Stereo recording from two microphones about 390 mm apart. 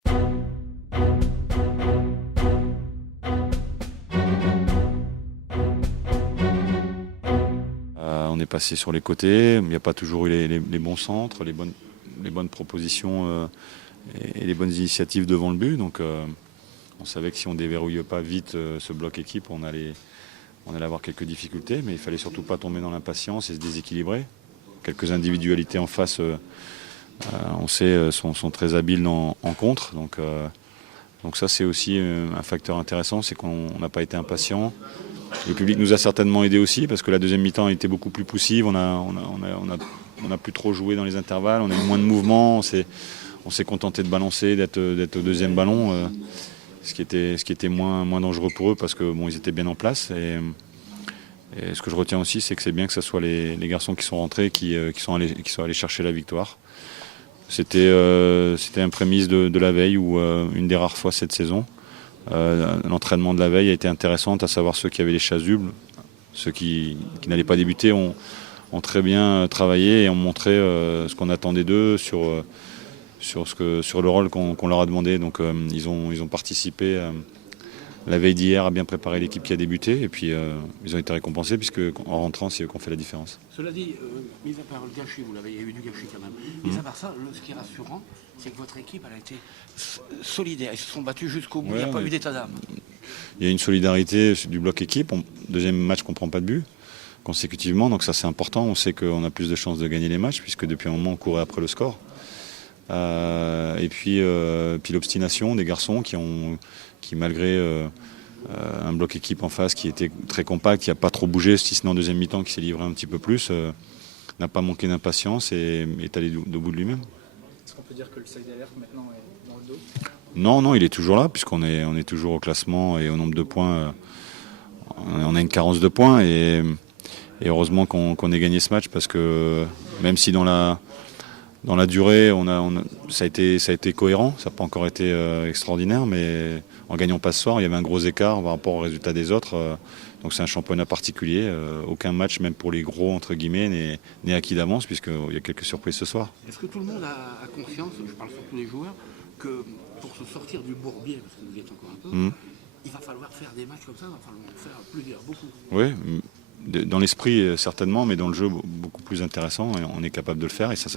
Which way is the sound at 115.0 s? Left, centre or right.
Right.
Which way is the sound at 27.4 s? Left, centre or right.
Right.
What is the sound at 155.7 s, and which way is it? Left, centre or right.
Speech, right.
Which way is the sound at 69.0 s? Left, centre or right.
Right.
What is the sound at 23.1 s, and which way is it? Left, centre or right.
Speech, right.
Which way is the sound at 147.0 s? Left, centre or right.
Centre.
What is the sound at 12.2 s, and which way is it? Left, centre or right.
Speech, right.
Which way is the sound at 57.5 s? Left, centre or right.
Right.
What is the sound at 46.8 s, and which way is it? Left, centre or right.
Speech, right.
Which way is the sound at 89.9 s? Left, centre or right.
Centre.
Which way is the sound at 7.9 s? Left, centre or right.
Right.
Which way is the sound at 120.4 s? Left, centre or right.
Right.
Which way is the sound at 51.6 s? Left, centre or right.
Right.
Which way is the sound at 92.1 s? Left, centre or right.
Centre.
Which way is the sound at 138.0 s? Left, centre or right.
Right.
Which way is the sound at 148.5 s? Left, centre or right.
Centre.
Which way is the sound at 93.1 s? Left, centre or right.
Right.